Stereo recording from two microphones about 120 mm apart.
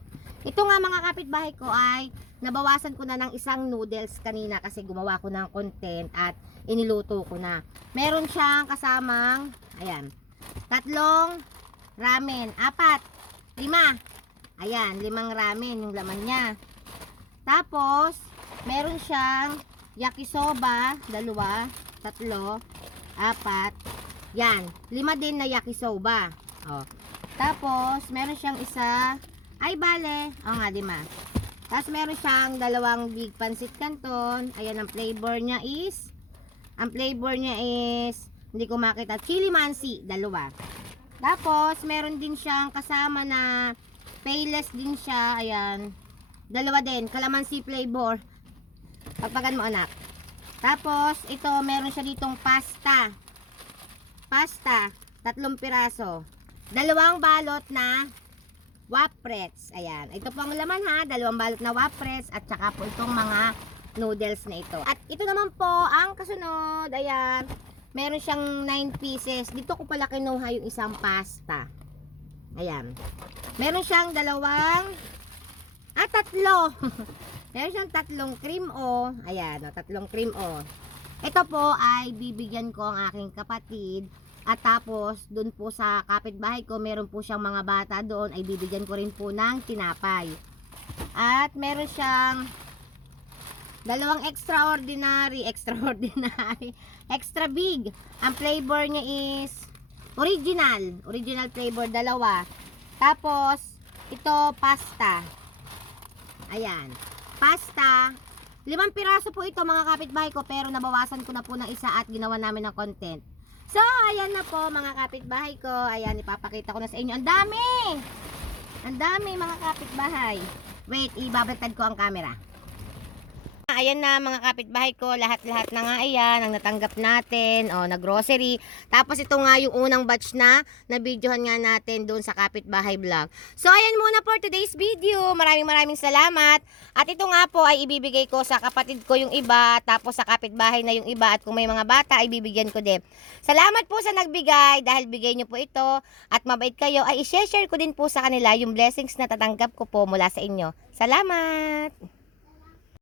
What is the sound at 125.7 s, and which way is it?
Speech, 50° left (ahead or behind).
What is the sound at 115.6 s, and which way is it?
Speech, 25° right (ahead or behind).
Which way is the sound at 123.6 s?
60° left (ahead or behind).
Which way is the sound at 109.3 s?
30° right (ahead or behind).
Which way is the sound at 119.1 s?
15° right (ahead or behind).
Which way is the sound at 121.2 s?
25° right (ahead or behind).